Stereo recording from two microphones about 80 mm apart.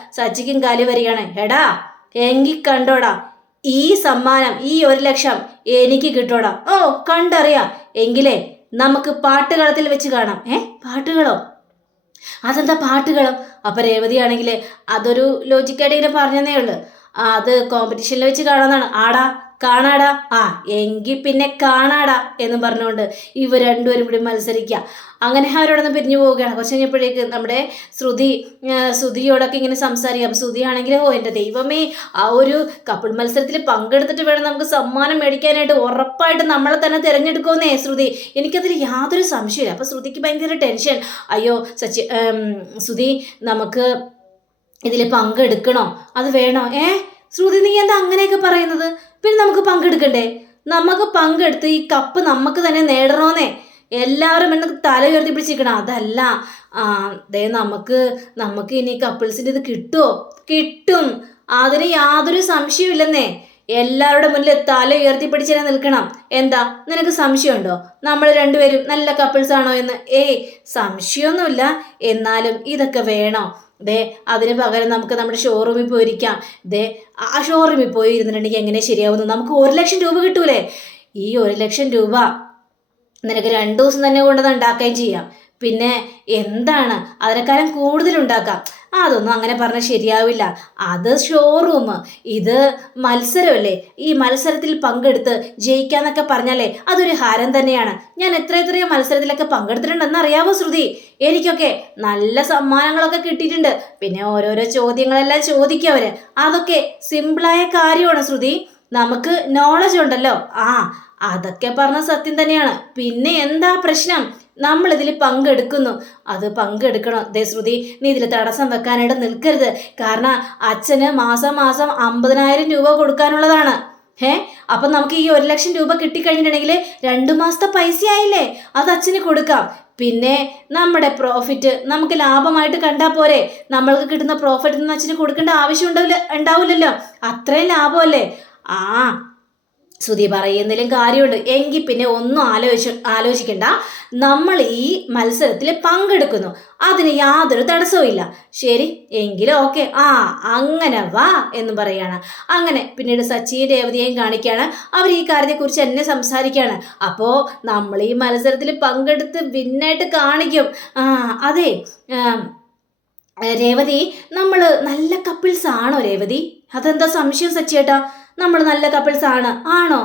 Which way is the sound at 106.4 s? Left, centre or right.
Right.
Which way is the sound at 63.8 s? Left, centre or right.
Right.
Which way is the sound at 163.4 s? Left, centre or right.
Right.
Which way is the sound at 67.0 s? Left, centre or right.
Right.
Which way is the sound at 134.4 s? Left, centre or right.
Right.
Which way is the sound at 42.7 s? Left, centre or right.
Right.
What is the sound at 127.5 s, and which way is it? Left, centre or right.
A woman's voice, right.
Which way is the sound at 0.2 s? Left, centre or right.
Right.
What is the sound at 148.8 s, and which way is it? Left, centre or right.
A woman's voice, right.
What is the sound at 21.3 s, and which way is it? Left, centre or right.
A woman's voice, right.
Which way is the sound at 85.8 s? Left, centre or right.
Right.